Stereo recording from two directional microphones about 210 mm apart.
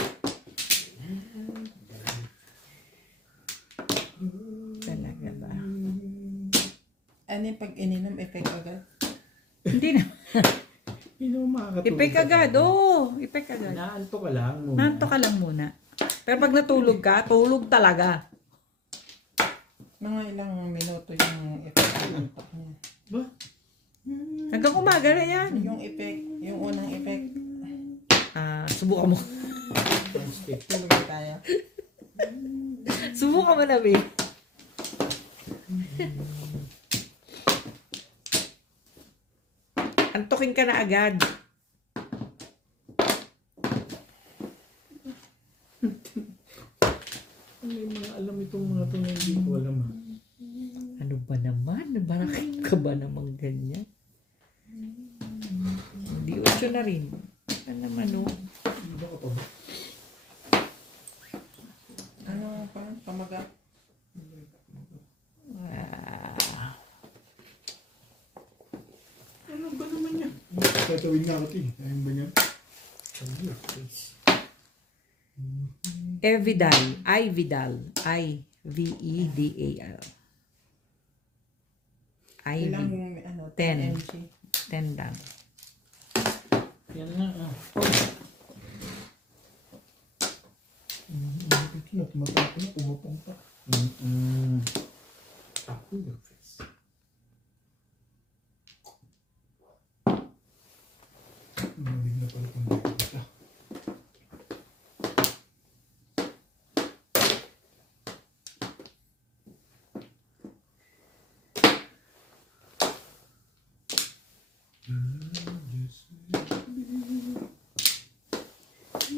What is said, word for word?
Talaga ba? Ano yung pag ininom, epek agad? Hindi na. Ipek agad, oh. Ipek agad. Naanto ka lang muna. Naanto ka lang muna. Pero pag natulog ka, tulog talaga. Mga ilang minuto yung ipek agad niya. Ba? Hanggang umaga na yan. Yung ipek, yung unang ipek. Ah, subukan mo. Tulog tayo. Subukan mo na, babe. Antukin ka na agad. May mga alam itong mga ito na hindi ko alam. Ha? Ano ba naman? Bakit ka ba naman ganyan? Hindi ocho na rin. Ano naman o? Ano ka pa ba? Ano pa? Pamaga? Ah. Ano ba naman yan? Tatawin nga ako ito eh. Ayun ba niya? Changi, please. Evidal. I Vidal. I V E D A L. I V. Ano, ten. ten lang. Yan na ah. Ito na, tumatapon na, umapang pa. Ako yung face. Malig na pala kung nakikita.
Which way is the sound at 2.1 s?
10° left (ahead or behind).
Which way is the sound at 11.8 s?
50° left (ahead or behind).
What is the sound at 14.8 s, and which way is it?
Speech, 55° left (ahead or behind).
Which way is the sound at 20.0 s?
30° right (ahead or behind).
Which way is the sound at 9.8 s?
45° left (ahead or behind).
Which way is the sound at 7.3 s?
35° right (ahead or behind).